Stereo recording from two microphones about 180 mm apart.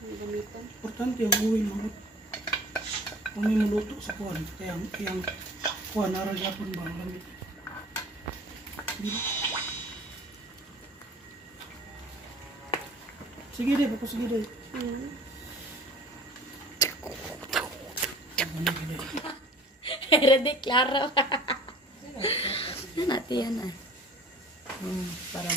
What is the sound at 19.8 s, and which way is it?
A woman's voice, 30° left (ahead or behind).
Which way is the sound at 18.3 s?
Centre (ahead or behind).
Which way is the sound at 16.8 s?
15° left (ahead or behind).